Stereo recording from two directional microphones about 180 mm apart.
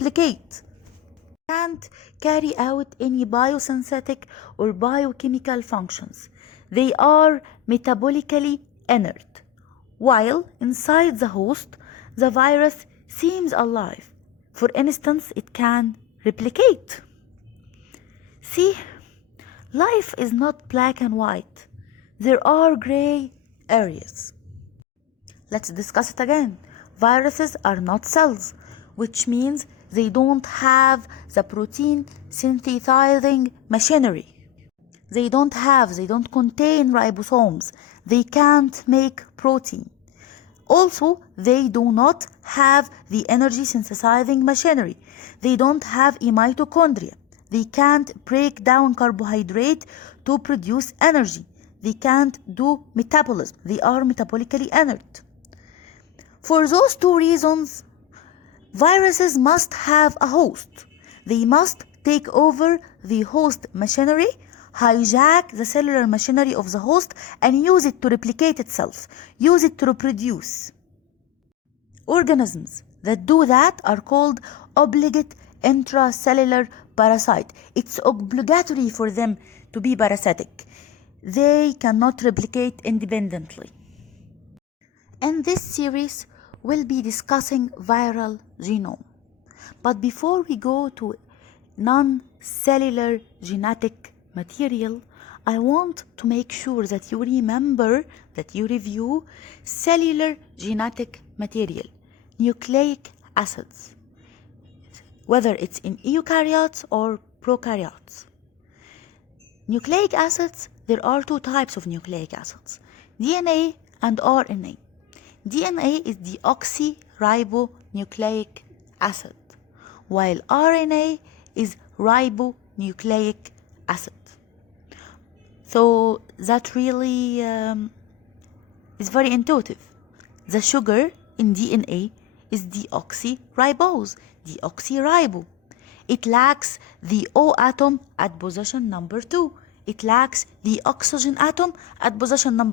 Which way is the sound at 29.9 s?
45° left (ahead or behind).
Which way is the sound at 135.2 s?
65° left (ahead or behind).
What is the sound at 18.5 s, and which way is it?
A woman's voice, 45° left (ahead or behind).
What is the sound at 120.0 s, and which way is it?
A woman's voice, 45° left (ahead or behind).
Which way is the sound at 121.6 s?
45° left (ahead or behind).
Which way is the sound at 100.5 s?
Centre (ahead or behind).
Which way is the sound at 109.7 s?
40° left (ahead or behind).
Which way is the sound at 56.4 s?
25° left (ahead or behind).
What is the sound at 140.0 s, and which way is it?
A woman's voice, 50° left (ahead or behind).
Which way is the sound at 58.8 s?
35° left (ahead or behind).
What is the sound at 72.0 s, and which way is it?
A woman's voice, 30° left (ahead or behind).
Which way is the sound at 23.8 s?
30° left (ahead or behind).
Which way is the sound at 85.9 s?
45° left (ahead or behind).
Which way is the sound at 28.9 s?
15° left (ahead or behind).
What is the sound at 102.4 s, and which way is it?
A woman's voice, 40° left (ahead or behind).